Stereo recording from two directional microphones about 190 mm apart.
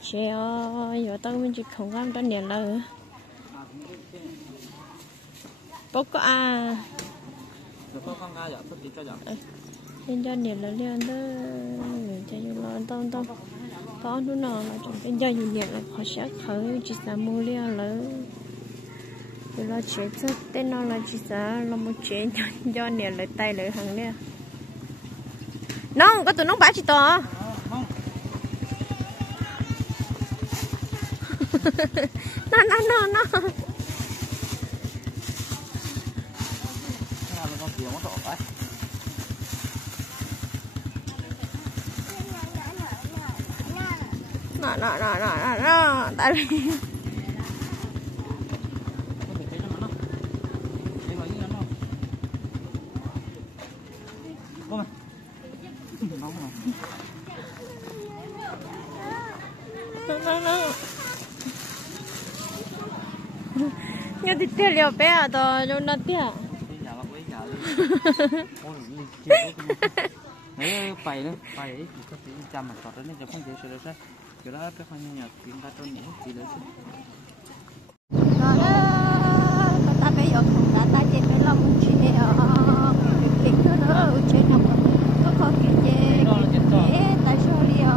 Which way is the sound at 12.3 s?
20° left (ahead or behind).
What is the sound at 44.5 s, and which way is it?
Speech, 15° left (ahead or behind).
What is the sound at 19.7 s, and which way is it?
A woman's voice, 15° left (ahead or behind).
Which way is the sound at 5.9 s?
35° left (ahead or behind).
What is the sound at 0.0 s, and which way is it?
Speech, 30° left (ahead or behind).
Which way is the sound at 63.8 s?
10° left (ahead or behind).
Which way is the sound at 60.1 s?
35° left (ahead or behind).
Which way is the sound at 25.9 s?
15° left (ahead or behind).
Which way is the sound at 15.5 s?
25° left (ahead or behind).